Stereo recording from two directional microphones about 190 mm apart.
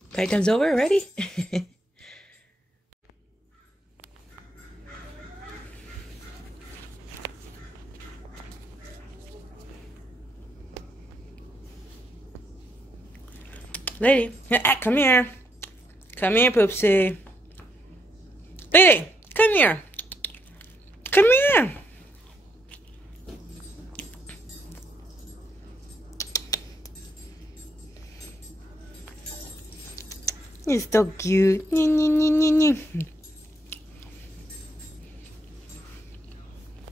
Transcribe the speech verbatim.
Five times over, ready? Lady, come here. Come here, Poopsie. Lady, come here. Come here. You're so cute.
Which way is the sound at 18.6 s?
10° left (ahead or behind).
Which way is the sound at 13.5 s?
10° left (ahead or behind).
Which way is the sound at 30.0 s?
15° left (ahead or behind).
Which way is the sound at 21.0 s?
10° left (ahead or behind).